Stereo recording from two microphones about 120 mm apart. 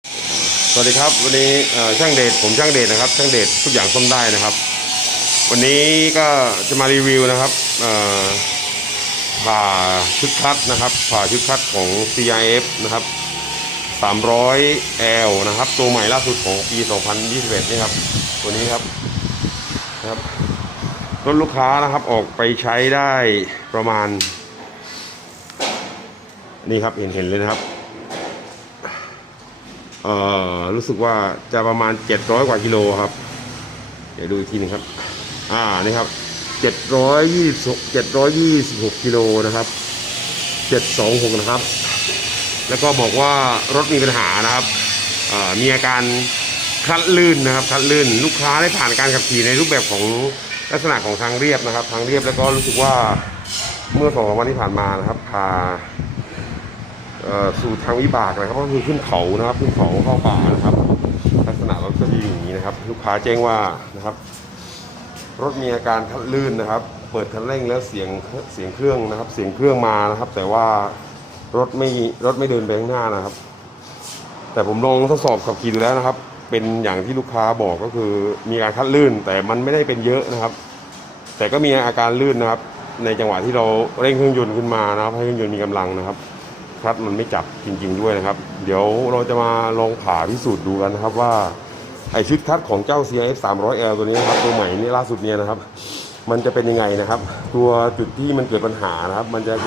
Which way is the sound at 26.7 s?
40° left (ahead or behind).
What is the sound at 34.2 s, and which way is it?
Speech, 35° left (ahead or behind).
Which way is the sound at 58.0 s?
15° left (ahead or behind).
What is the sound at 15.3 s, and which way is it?
Speech, 5° left (ahead or behind).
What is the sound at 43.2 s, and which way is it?
Speech, 5° left (ahead or behind).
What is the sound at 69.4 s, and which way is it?
Speech, 20° left (ahead or behind).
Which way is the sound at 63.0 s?
5° left (ahead or behind).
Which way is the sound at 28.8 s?
40° left (ahead or behind).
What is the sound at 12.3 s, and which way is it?
Speech, 20° left (ahead or behind).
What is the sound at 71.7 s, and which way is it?
Speech, 30° left (ahead or behind).